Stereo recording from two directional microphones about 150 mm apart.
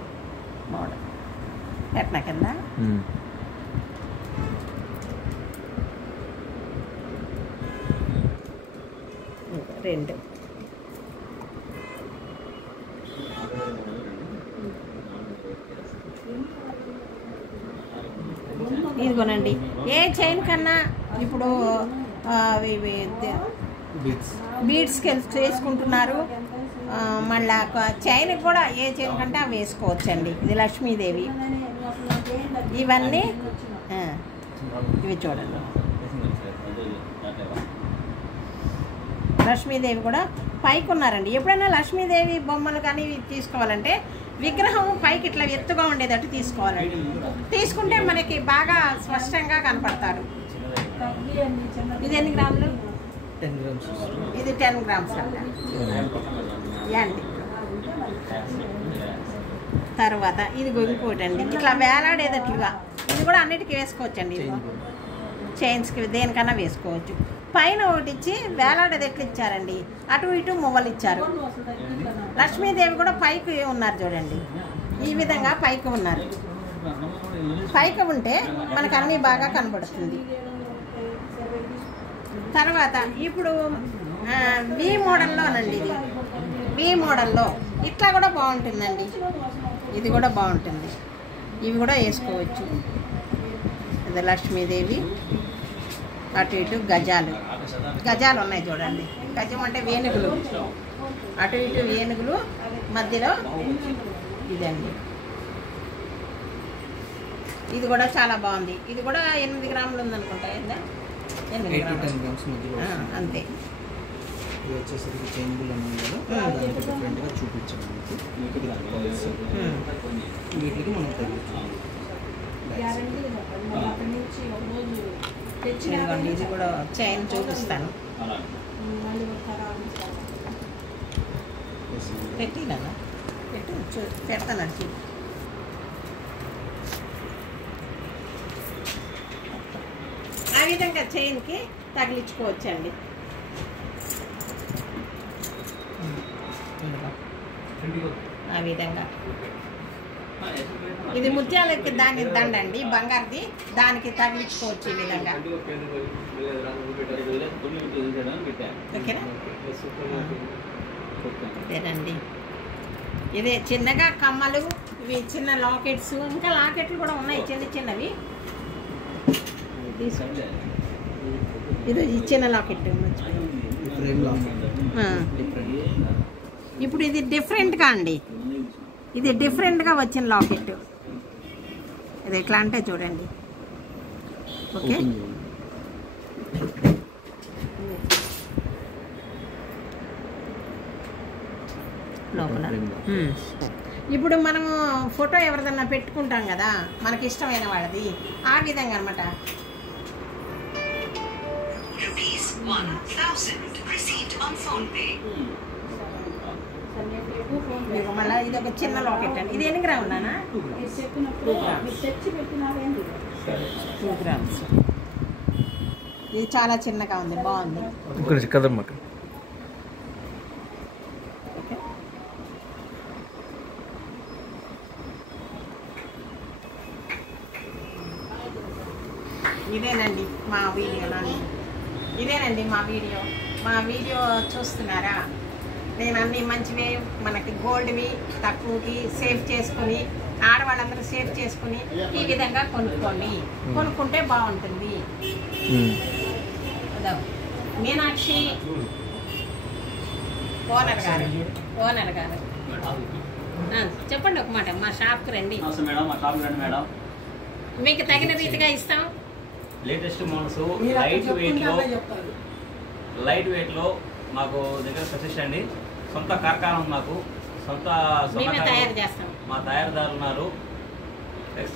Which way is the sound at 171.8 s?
25° left (ahead or behind).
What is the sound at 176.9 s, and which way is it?
A woman's voice, centre (ahead or behind).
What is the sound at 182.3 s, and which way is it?
A woman's voice, 15° left (ahead or behind).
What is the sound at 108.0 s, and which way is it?
A woman's voice, 15° left (ahead or behind).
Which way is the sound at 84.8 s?
10° left (ahead or behind).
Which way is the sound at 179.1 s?
10° left (ahead or behind).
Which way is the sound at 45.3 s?
10° left (ahead or behind).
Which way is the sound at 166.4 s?
30° left (ahead or behind).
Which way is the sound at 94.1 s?
25° left (ahead or behind).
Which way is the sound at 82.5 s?
20° left (ahead or behind).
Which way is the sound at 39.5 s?
15° left (ahead or behind).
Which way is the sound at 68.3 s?
15° left (ahead or behind).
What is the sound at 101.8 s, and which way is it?
A woman's voice, 15° left (ahead or behind).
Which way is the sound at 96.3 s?
25° left (ahead or behind).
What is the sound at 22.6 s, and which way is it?
Speech, 20° left (ahead or behind).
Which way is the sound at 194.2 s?
20° left (ahead or behind).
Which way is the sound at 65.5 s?
5° left (ahead or behind).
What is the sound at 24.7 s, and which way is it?
A woman's voice, 20° left (ahead or behind).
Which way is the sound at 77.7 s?
25° left (ahead or behind).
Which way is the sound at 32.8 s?
15° left (ahead or behind).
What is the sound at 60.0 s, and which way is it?
A woman's voice, 5° left (ahead or behind).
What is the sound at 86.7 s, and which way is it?
A woman's voice, 15° left (ahead or behind).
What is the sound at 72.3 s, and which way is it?
A woman's voice, 25° left (ahead or behind).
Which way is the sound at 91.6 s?
30° left (ahead or behind).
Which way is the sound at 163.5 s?
40° left (ahead or behind).